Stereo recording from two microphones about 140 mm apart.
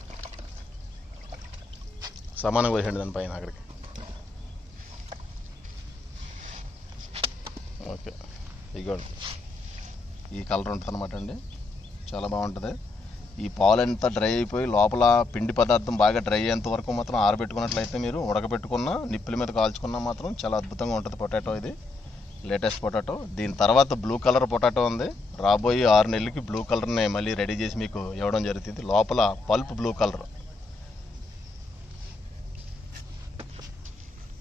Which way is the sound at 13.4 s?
5° left (ahead or behind).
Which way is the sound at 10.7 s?
20° left (ahead or behind).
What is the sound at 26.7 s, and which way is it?
Speech, centre (ahead or behind).